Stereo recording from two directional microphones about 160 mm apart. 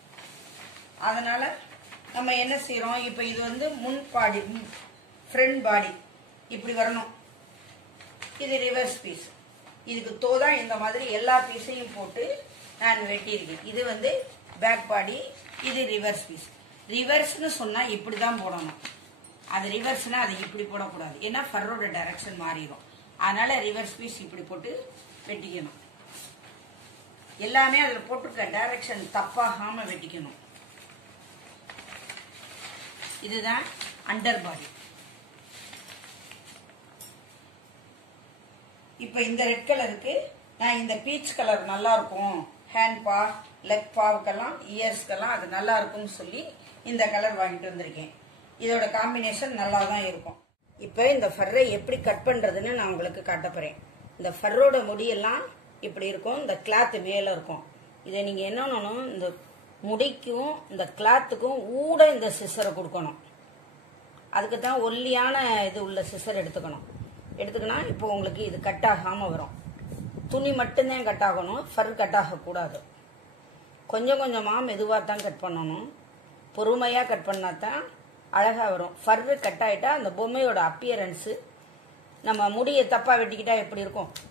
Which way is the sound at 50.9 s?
70° left (ahead or behind).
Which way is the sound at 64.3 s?
40° left (ahead or behind).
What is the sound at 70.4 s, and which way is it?
A woman's voice, 30° left (ahead or behind).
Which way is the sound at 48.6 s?
30° left (ahead or behind).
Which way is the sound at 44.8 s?
30° left (ahead or behind).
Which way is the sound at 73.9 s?
30° left (ahead or behind).